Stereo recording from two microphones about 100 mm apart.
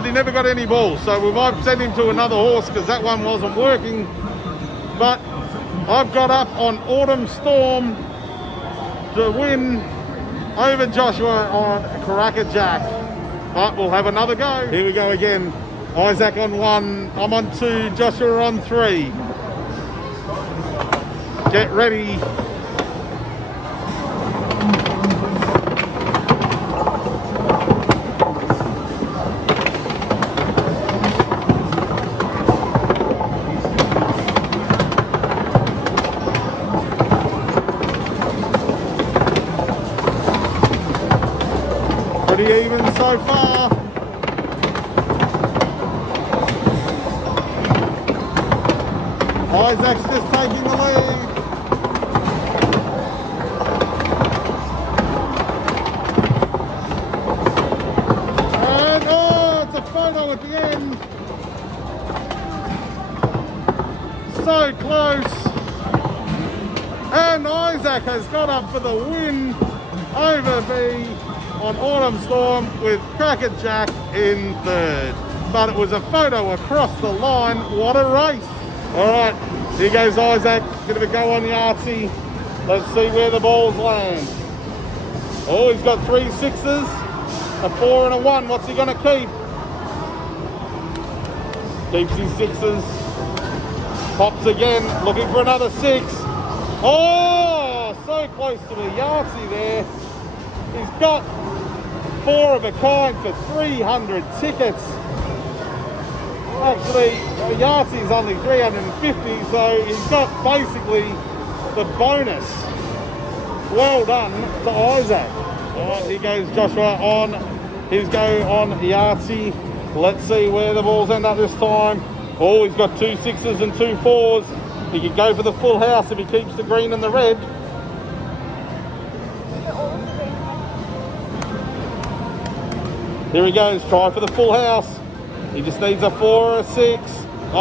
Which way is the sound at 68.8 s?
25° left (ahead or behind).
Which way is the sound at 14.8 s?
25° left (ahead or behind).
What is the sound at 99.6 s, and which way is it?
Speech, 20° left (ahead or behind).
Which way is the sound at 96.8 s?
10° left (ahead or behind).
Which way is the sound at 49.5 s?
30° left (ahead or behind).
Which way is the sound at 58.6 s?
30° left (ahead or behind).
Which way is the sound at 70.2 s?
20° left (ahead or behind).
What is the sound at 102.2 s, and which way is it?
Speech, 20° left (ahead or behind).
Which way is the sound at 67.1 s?
10° left (ahead or behind).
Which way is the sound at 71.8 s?
15° left (ahead or behind).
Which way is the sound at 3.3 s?
15° left (ahead or behind).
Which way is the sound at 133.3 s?
20° left (ahead or behind).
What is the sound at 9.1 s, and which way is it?
Speech, 15° left (ahead or behind).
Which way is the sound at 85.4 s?
15° left (ahead or behind).